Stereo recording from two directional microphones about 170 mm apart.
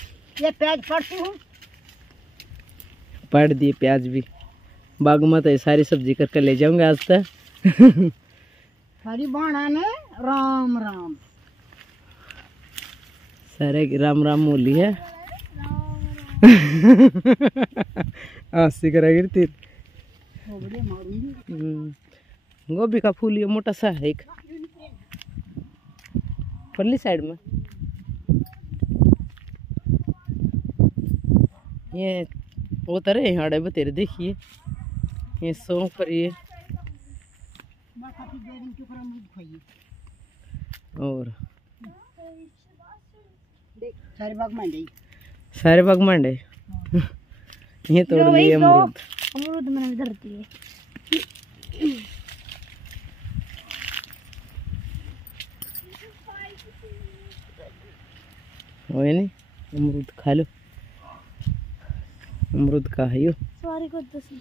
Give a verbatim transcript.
ये प्याज पड़ती हूँ, पड़ दिए प्याज भी। बाग में तो सारी सब्जी करके ले जाऊंगा आज तक। हरी बाणा ने राम राम, सारे की राम राम बोली है। आस्ती करा गिरती गोभी का फूल ये मोटा सा है एक परली साइड में। ये वो तरह यहाँ अड़े बतेरे देखिए, ये सौंफ पर ये और सारे बाग मंडे, सारे बाग मंडे। ये तोड़ लिए अमरूद, अमरूद मैंने धरती है। वो नहीं अमरूद खा लो, अमरूद का है यो।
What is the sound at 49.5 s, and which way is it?
Speech, 25° right (ahead or behind).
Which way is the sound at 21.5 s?
Centre (ahead or behind).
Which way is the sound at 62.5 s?
5° left (ahead or behind).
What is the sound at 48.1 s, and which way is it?
A woman's voice, 55° right (ahead or behind).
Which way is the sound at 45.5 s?
10° left (ahead or behind).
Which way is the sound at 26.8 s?
15° left (ahead or behind).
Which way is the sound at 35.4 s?
5° left (ahead or behind).